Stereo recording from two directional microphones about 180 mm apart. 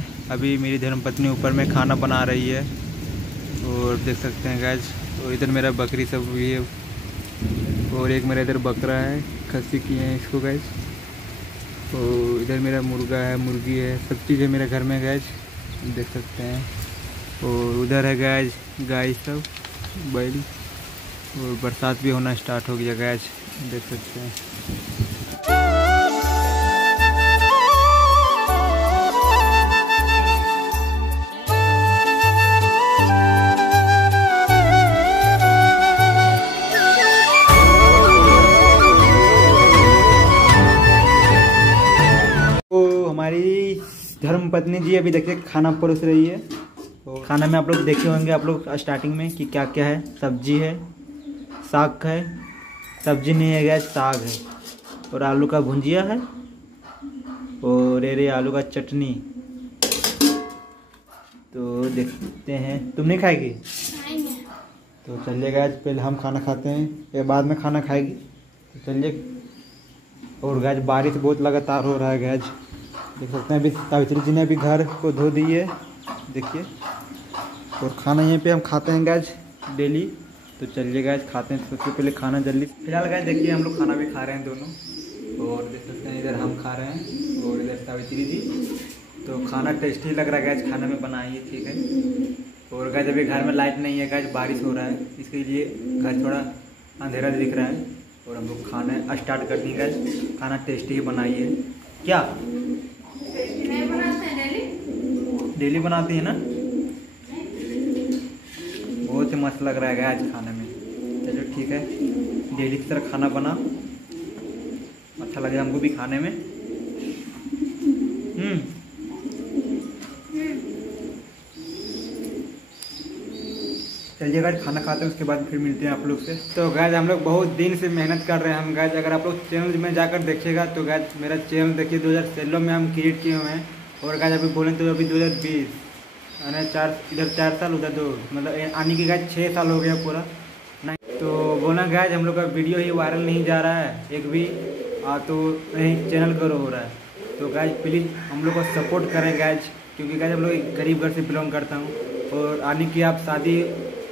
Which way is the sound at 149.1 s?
10° right (ahead or behind).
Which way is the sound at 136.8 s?
5° right (ahead or behind).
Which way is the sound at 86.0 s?
25° right (ahead or behind).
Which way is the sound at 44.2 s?
10° right (ahead or behind).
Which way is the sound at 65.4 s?
15° right (ahead or behind).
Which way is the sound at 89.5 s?
20° right (ahead or behind).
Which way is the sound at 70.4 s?
5° right (ahead or behind).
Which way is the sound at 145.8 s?
10° right (ahead or behind).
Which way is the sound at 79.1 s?
10° right (ahead or behind).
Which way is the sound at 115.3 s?
10° right (ahead or behind).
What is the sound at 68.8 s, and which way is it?
A man's voice, 5° left (ahead or behind).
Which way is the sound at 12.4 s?
Centre (ahead or behind).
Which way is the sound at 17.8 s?
10° right (ahead or behind).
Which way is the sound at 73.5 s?
20° right (ahead or behind).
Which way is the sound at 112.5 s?
15° right (ahead or behind).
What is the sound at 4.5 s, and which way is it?
Speech, centre (ahead or behind).